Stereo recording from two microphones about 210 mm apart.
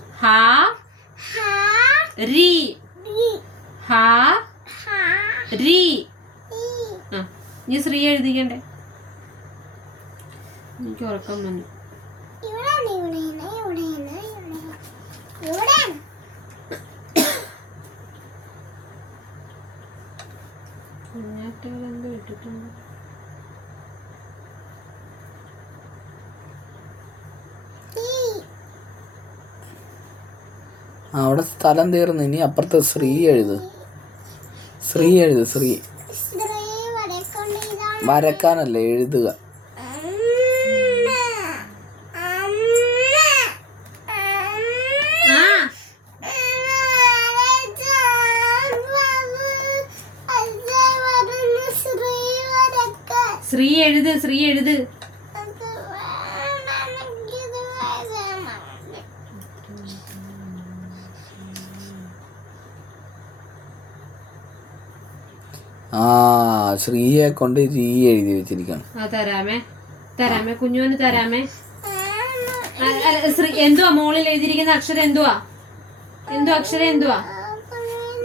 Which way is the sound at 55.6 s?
20° right (ahead or behind).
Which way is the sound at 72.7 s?
25° right (ahead or behind).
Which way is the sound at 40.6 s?
20° right (ahead or behind).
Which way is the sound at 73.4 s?
30° right (ahead or behind).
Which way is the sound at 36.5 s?
20° right (ahead or behind).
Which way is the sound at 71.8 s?
20° right (ahead or behind).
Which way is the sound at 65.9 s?
5° right (ahead or behind).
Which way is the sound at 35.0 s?
5° right (ahead or behind).